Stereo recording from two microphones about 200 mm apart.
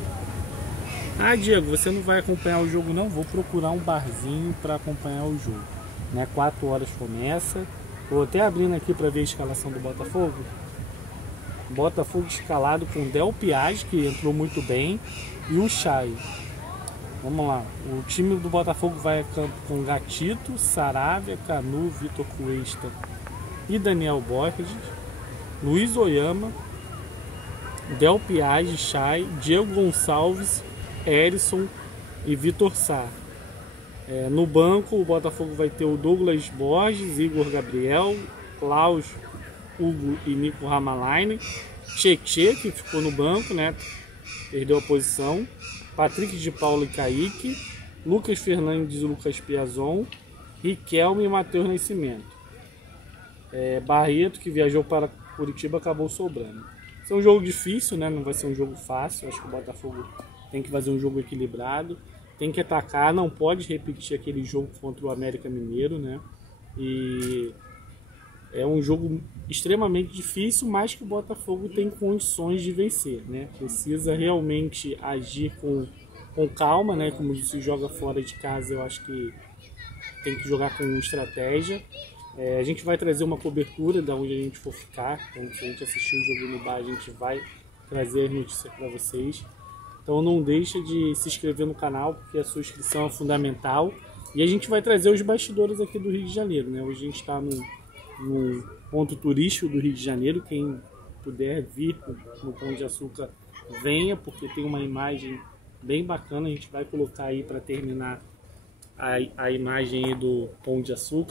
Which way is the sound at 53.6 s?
30° right (ahead or behind).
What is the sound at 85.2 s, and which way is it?
Speech, 50° right (ahead or behind).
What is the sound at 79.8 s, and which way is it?
Children playing, 50° right (ahead or behind).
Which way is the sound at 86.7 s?
30° right (ahead or behind).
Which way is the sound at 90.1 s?
30° right (ahead or behind).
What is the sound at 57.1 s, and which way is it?
Speech, 30° right (ahead or behind).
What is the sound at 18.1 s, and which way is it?
Speech, 25° right (ahead or behind).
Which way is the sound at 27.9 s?
30° right (ahead or behind).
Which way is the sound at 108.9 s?
80° right.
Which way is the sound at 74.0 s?
35° right (ahead or behind).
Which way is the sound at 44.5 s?
30° right (ahead or behind).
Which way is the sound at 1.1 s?
60° right (ahead or behind).